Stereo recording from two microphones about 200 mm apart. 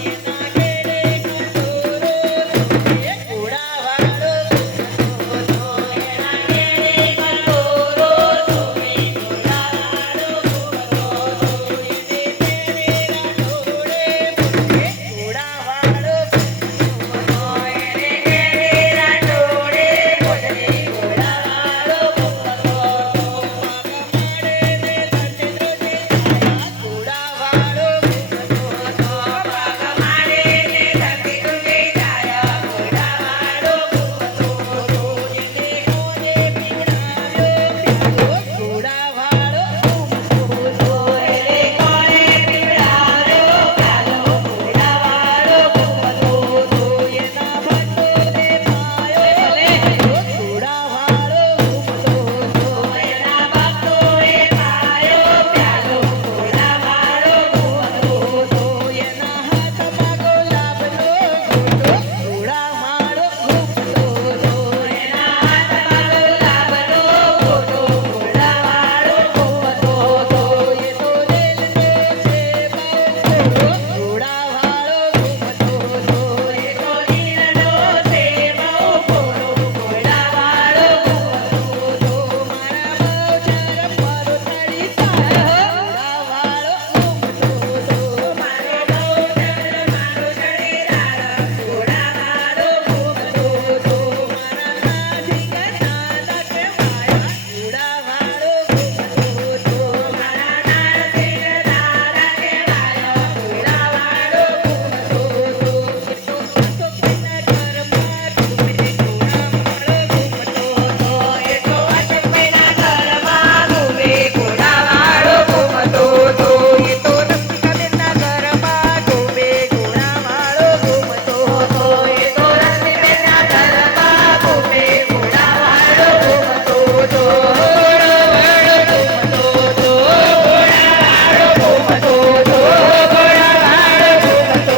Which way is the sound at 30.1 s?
10° right (ahead or behind).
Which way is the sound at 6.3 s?
25° right (ahead or behind).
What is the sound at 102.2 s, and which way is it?
Music, 25° right (ahead or behind).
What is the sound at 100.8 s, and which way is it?
Music, 30° right (ahead or behind).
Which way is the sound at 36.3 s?
25° right (ahead or behind).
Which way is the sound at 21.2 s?
25° right (ahead or behind).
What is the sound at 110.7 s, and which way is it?
Music, 30° right (ahead or behind).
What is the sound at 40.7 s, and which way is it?
Music, 30° right (ahead or behind).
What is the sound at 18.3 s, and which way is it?
Music, 10° right (ahead or behind).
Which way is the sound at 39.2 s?
25° right (ahead or behind).